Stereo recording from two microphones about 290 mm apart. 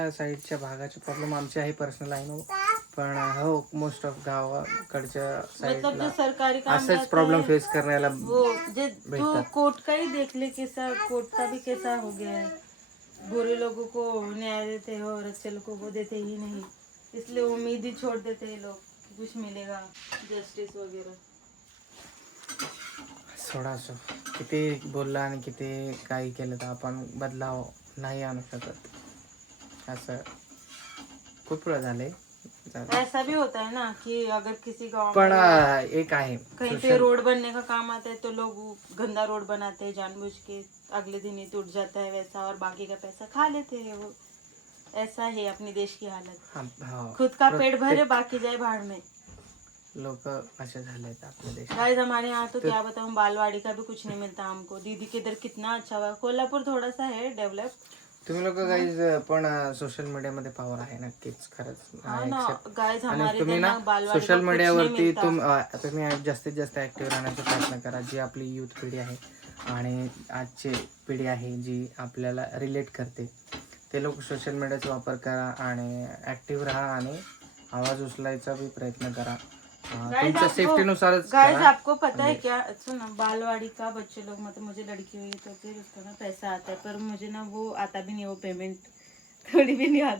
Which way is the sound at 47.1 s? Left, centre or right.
Centre.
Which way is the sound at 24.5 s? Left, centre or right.
Centre.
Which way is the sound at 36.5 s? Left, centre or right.
Centre.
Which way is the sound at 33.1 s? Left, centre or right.
Centre.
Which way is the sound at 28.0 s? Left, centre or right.
Centre.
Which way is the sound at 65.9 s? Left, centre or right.
Centre.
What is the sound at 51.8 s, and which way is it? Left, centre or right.
Speech, centre.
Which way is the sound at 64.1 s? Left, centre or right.
Centre.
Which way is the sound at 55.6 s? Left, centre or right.
Centre.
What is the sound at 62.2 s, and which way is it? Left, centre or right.
Speech, centre.